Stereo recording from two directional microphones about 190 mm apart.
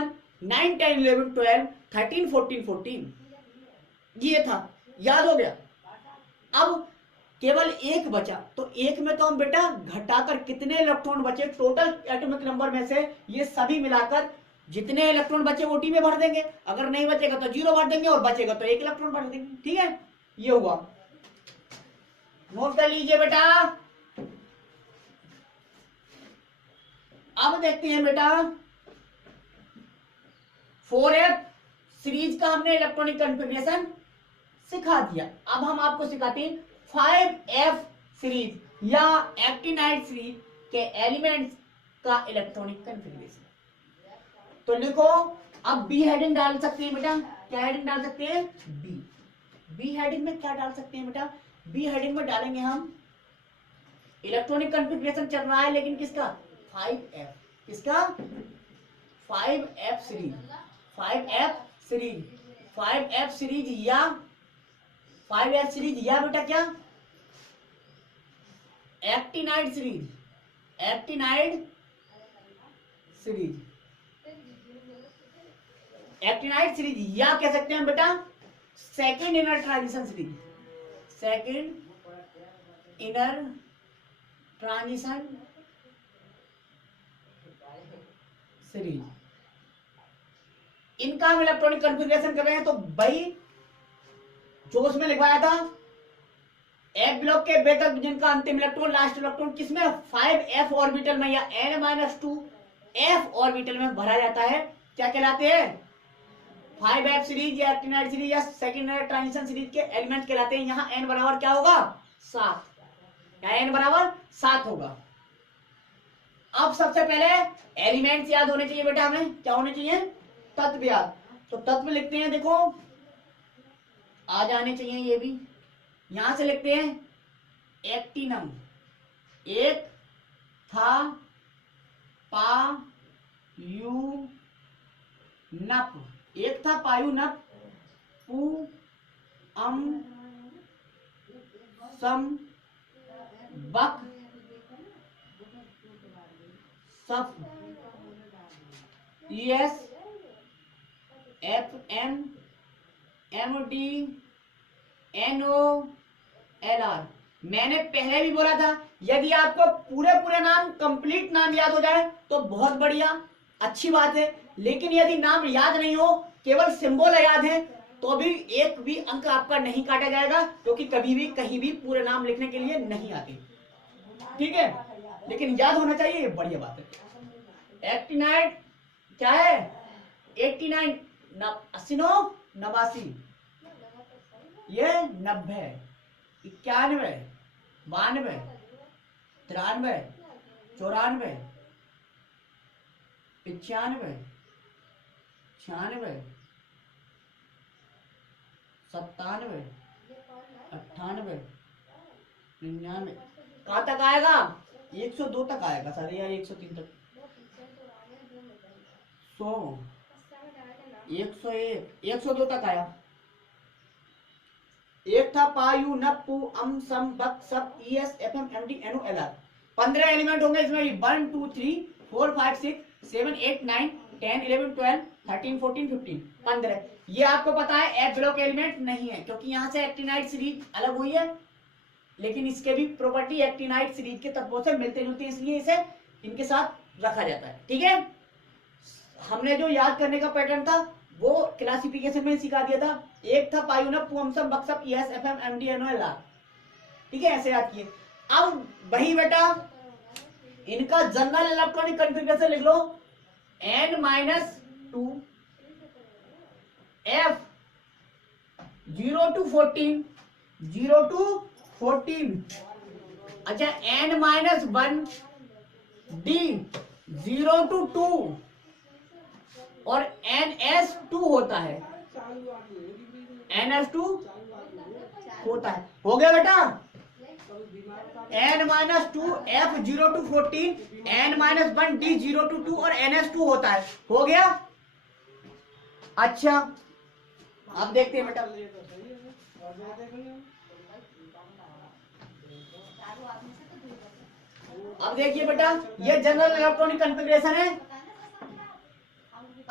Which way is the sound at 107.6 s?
30° right (ahead or behind).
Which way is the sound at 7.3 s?
35° right (ahead or behind).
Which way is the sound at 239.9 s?
35° right (ahead or behind).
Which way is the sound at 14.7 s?
35° right (ahead or behind).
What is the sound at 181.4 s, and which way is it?
A woman's voice, 40° right (ahead or behind).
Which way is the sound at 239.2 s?
45° right (ahead or behind).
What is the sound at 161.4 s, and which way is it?
A woman's voice, 35° right (ahead or behind).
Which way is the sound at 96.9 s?
30° right (ahead or behind).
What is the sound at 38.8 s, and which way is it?
A woman's voice, 20° right (ahead or behind).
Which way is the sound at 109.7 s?
40° right (ahead or behind).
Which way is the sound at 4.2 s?
40° right (ahead or behind).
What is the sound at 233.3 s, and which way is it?
A woman's voice, 40° right (ahead or behind).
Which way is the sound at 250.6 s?
35° right (ahead or behind).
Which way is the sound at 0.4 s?
35° right (ahead or behind).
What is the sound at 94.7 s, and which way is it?
A woman's voice, 30° right (ahead or behind).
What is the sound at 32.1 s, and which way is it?
A woman's voice, 25° right (ahead or behind).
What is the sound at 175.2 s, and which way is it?
A woman's voice, 40° right (ahead or behind).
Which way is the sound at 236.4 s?
35° right (ahead or behind).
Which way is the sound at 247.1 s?
40° right (ahead or behind).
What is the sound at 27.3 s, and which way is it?
A woman's voice, 30° right (ahead or behind).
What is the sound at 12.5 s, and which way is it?
A woman's voice, 35° right (ahead or behind).